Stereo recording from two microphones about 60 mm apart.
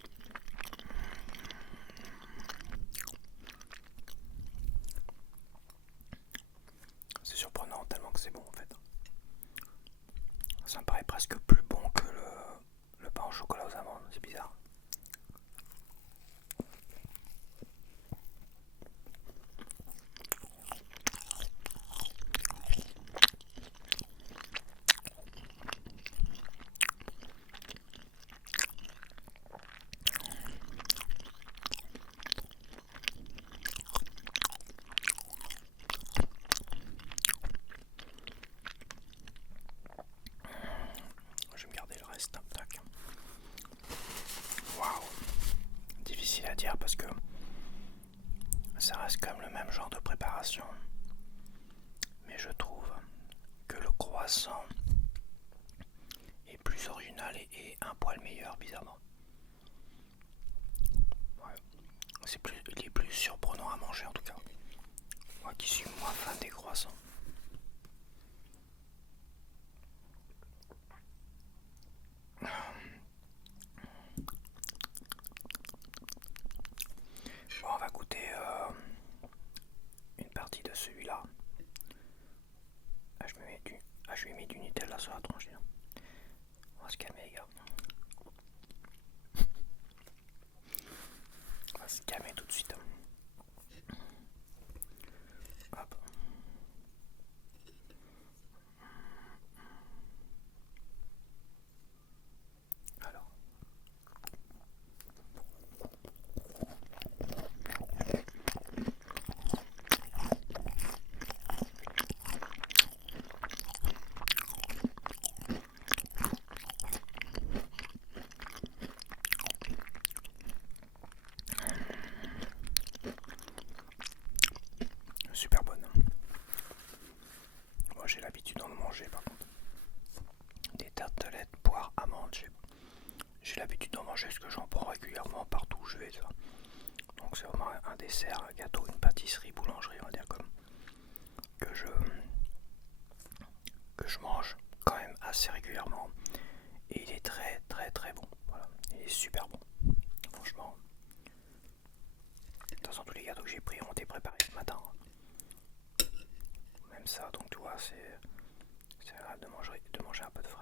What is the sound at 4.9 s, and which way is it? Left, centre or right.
Biting, centre.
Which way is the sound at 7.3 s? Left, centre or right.
Left.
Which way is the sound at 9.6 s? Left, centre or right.
Left.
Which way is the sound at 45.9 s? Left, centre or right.
Centre.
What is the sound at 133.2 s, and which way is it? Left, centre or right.
Whispering, centre.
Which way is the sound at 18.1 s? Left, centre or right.
Left.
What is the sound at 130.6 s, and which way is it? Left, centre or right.
Whispering, centre.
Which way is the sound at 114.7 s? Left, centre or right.
Centre.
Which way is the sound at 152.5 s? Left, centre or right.
Left.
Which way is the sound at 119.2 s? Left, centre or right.
Centre.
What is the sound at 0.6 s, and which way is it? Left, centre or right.
Mechanisms, centre.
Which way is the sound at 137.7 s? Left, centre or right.
Left.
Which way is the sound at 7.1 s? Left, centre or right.
Left.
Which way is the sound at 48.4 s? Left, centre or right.
Left.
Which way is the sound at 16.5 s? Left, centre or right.
Left.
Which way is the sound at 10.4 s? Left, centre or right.
Left.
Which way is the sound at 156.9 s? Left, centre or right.
Left.